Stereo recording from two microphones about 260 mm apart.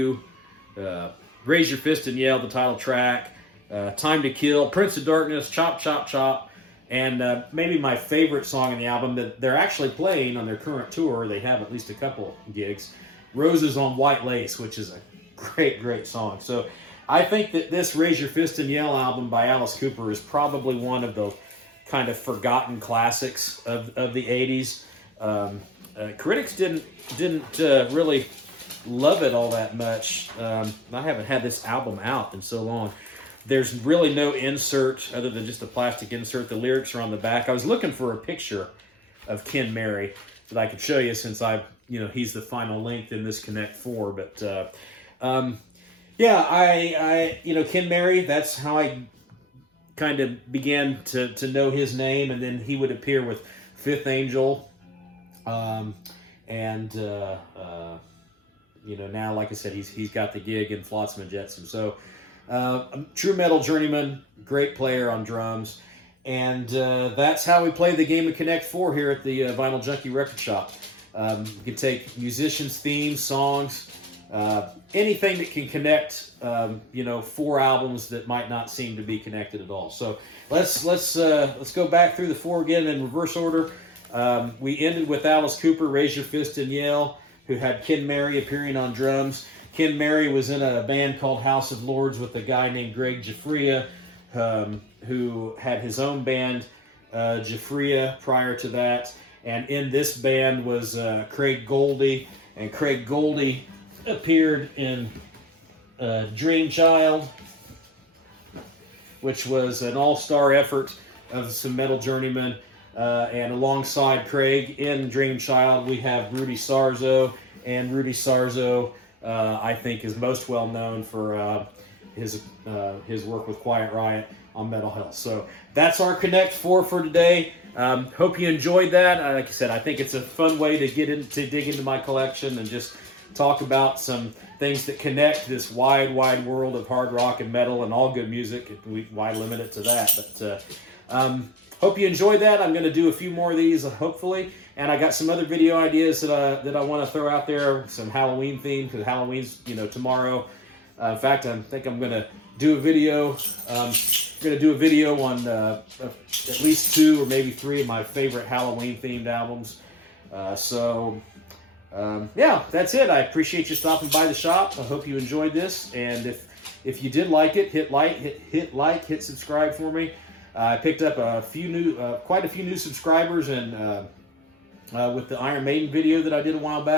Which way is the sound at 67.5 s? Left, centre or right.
Centre.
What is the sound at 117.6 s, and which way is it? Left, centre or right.
Speech, centre.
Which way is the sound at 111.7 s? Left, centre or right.
Centre.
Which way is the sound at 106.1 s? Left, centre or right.
Right.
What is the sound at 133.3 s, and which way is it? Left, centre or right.
A man's voice, centre.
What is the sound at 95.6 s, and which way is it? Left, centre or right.
Speech, centre.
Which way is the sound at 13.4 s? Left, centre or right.
Centre.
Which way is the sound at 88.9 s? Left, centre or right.
Centre.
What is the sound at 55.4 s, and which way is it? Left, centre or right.
Speech, centre.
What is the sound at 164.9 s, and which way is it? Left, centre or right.
A man's voice, centre.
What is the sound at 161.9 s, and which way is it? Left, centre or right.
A man's voice, centre.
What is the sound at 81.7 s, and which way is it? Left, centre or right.
Speech, centre.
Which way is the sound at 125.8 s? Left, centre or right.
Centre.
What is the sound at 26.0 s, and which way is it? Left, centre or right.
Speech, centre.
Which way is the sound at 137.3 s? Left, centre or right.
Centre.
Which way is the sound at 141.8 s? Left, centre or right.
Centre.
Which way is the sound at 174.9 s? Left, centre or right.
Centre.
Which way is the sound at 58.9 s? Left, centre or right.
Centre.